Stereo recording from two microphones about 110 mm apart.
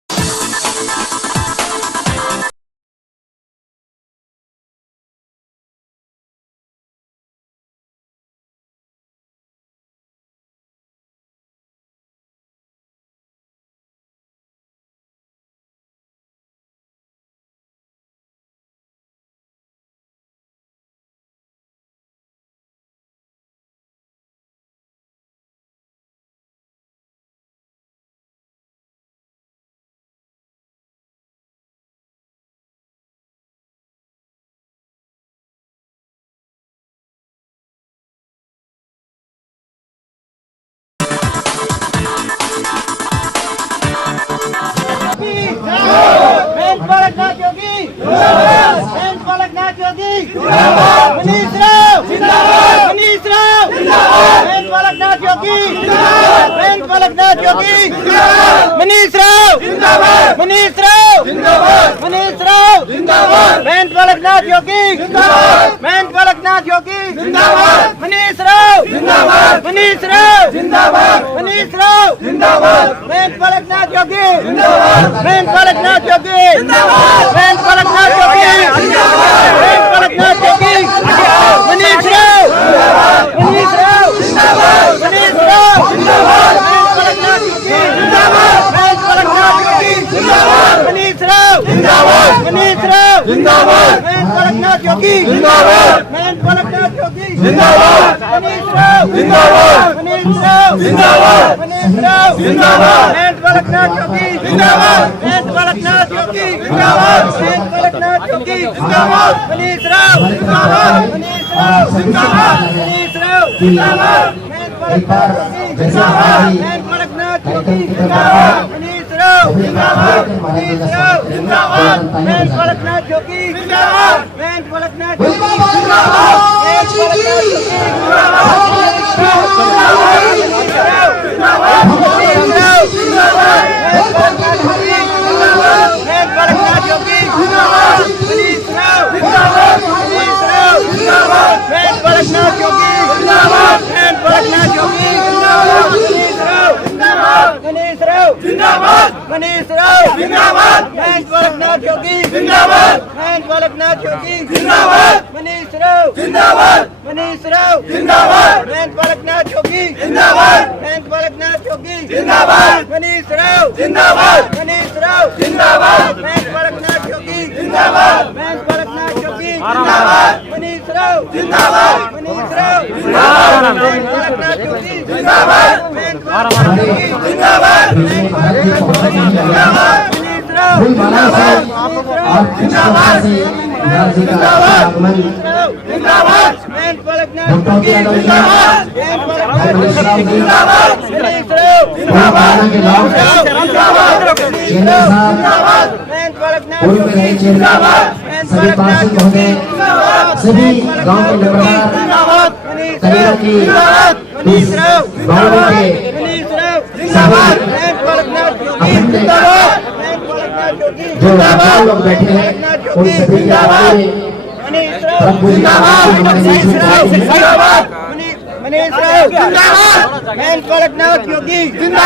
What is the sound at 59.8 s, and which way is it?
Battle cry, 30° right (ahead or behind).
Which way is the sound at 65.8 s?
Centre (ahead or behind).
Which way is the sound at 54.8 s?
30° right (ahead or behind).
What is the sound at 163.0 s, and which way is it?
Speech, 25° right (ahead or behind).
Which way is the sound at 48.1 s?
35° right (ahead or behind).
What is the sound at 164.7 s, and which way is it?
Music, 20° right (ahead or behind).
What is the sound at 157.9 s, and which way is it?
Speech, 25° right (ahead or behind).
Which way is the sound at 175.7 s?
15° right (ahead or behind).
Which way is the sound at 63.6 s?
Centre (ahead or behind).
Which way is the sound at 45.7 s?
35° right (ahead or behind).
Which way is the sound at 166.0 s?
20° right (ahead or behind).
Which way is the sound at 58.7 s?
30° right (ahead or behind).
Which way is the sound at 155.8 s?
40° right (ahead or behind).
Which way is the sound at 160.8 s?
20° right (ahead or behind).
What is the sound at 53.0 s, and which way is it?
Battle cry, 30° right (ahead or behind).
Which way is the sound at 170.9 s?
20° right (ahead or behind).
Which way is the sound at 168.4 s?
20° right (ahead or behind).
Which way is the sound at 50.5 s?
30° right (ahead or behind).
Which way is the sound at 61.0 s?
50° right (ahead or behind).